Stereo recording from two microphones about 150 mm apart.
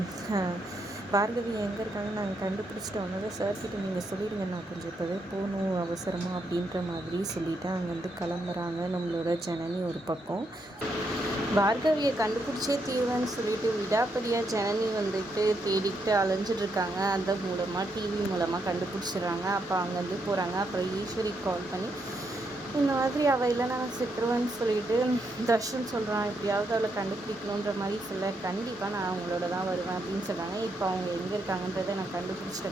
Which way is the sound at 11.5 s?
25° right (ahead or behind).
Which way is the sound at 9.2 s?
25° right (ahead or behind).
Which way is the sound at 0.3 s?
25° right (ahead or behind).